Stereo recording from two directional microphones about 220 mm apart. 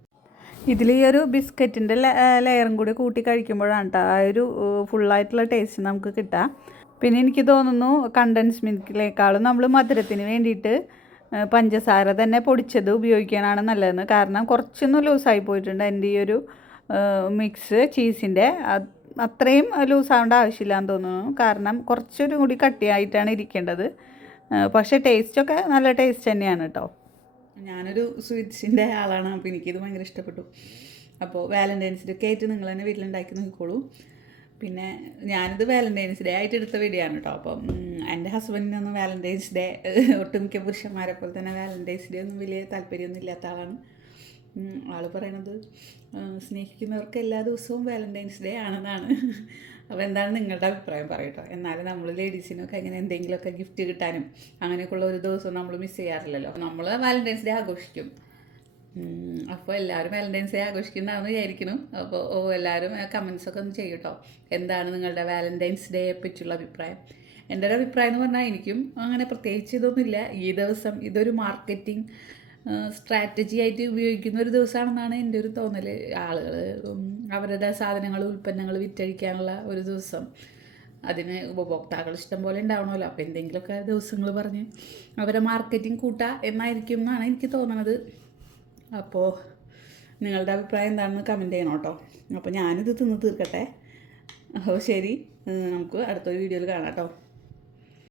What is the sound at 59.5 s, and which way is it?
Speech, 50° right (ahead or behind).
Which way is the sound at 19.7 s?
5° left (ahead or behind).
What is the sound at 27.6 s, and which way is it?
A woman's voice, 50° right (ahead or behind).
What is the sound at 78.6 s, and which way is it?
Speech, 45° right (ahead or behind).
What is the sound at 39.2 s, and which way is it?
Speech, 45° right (ahead or behind).